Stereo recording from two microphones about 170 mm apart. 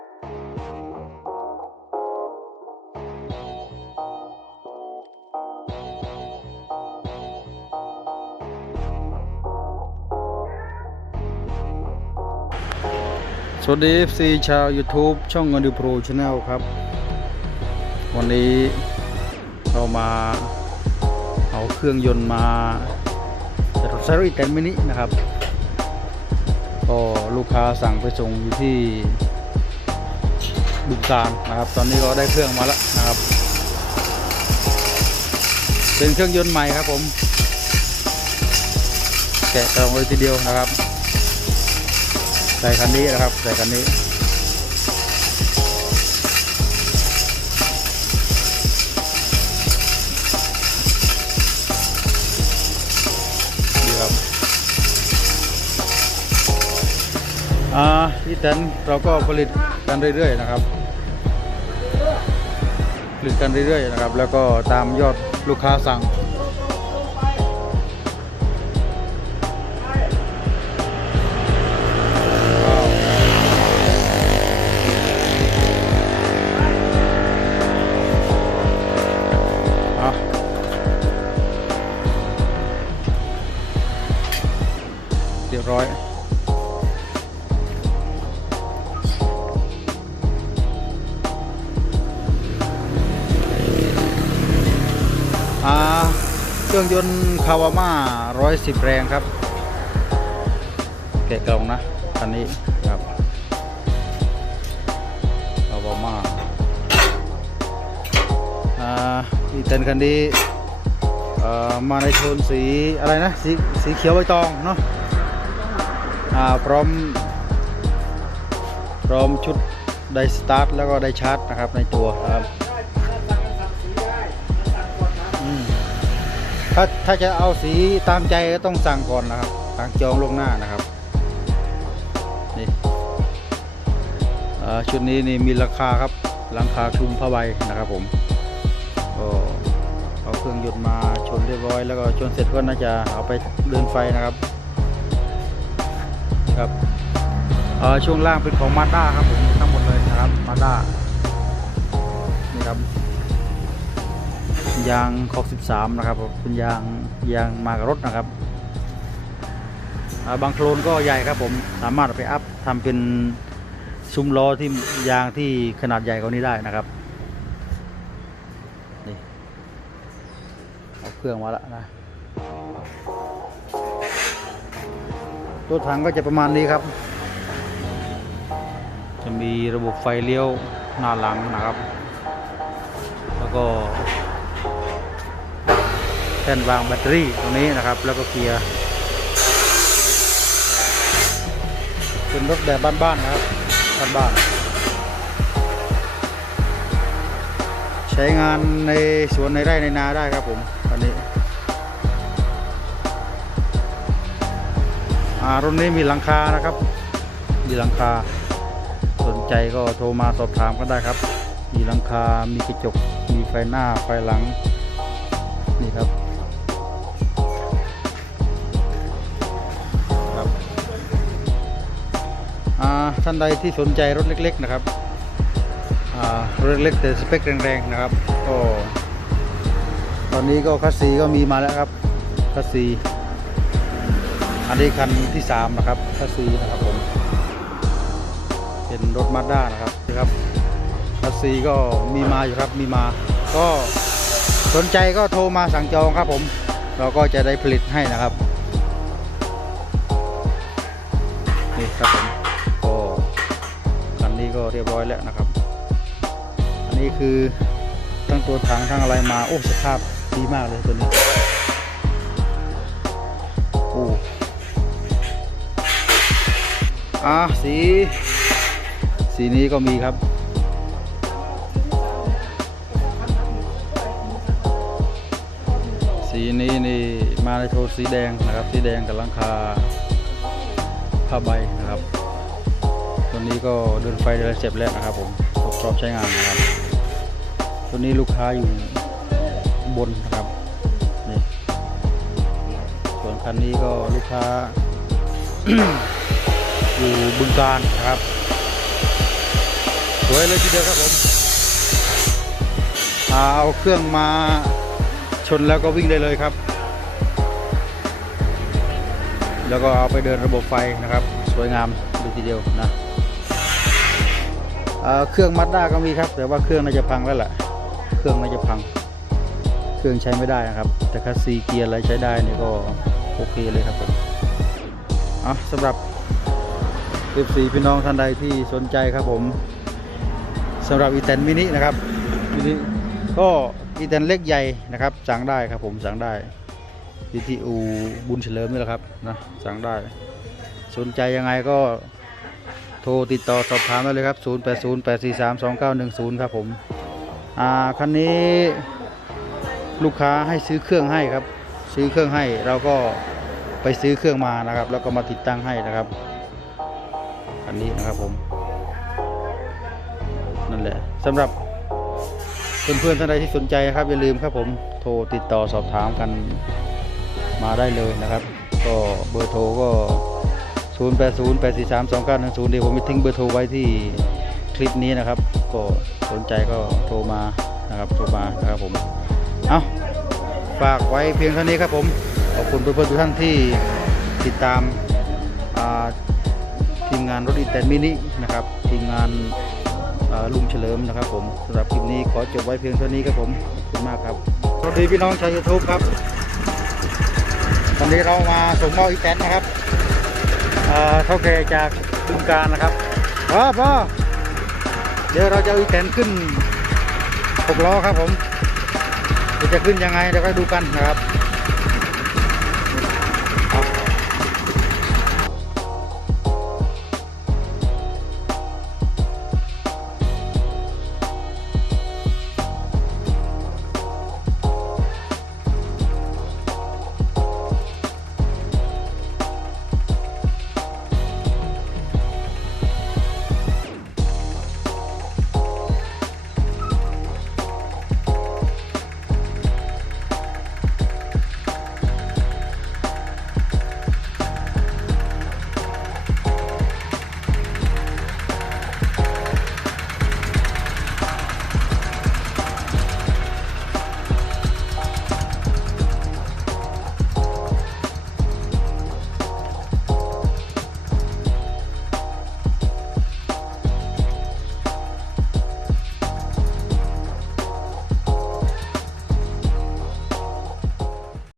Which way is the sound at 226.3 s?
5° left (ahead or behind).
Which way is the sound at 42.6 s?
5° left (ahead or behind).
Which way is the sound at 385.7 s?
Centre (ahead or behind).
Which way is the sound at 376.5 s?
Centre (ahead or behind).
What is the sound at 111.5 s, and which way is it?
Cutlery, centre (ahead or behind).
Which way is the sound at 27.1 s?
5° left (ahead or behind).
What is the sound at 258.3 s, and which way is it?
Speech, centre (ahead or behind).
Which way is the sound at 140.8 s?
Centre (ahead or behind).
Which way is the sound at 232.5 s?
10° right (ahead or behind).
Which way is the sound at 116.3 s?
5° right (ahead or behind).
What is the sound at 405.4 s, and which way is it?
Speech, 5° left (ahead or behind).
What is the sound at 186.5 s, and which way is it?
Speech, centre (ahead or behind).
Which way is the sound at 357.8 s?
Centre (ahead or behind).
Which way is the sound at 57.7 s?
10° right (ahead or behind).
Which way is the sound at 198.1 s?
10° left (ahead or behind).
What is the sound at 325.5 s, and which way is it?
Speech, 10° left (ahead or behind).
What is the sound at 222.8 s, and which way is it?
Speech, centre (ahead or behind).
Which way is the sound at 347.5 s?
10° right (ahead or behind).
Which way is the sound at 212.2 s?
5° right (ahead or behind).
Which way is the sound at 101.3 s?
5° right (ahead or behind).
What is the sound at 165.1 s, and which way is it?
Speech, centre (ahead or behind).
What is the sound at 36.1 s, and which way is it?
Speech, centre (ahead or behind).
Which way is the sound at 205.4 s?
Centre (ahead or behind).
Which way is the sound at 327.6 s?
25° right (ahead or behind).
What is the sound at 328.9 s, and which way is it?
Speech, 25° right (ahead or behind).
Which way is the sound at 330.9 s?
20° left (ahead or behind).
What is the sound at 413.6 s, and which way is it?
Sewing machine, 10° left (ahead or behind).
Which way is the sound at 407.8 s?
5° right (ahead or behind).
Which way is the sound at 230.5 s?
20° right (ahead or behind).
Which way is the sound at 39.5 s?
5° left (ahead or behind).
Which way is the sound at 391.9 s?
Centre (ahead or behind).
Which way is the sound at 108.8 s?
5° left (ahead or behind).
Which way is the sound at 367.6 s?
Centre (ahead or behind).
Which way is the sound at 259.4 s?
Centre (ahead or behind).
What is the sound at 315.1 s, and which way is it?
Speech, 20° right (ahead or behind).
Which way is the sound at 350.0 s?
5° right (ahead or behind).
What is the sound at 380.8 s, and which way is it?
Speech, centre (ahead or behind).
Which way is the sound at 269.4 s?
5° right (ahead or behind).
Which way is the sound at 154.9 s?
Centre (ahead or behind).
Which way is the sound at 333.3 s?
5° right (ahead or behind).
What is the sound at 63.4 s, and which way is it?
Speech, 5° left (ahead or behind).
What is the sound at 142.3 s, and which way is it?
Speech, 5° right (ahead or behind).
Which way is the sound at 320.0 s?
15° right (ahead or behind).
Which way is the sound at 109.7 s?
5° left (ahead or behind).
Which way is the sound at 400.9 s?
10° right (ahead or behind).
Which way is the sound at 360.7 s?
5° right (ahead or behind).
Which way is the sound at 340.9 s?
5° right (ahead or behind).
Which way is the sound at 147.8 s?
5° right (ahead or behind).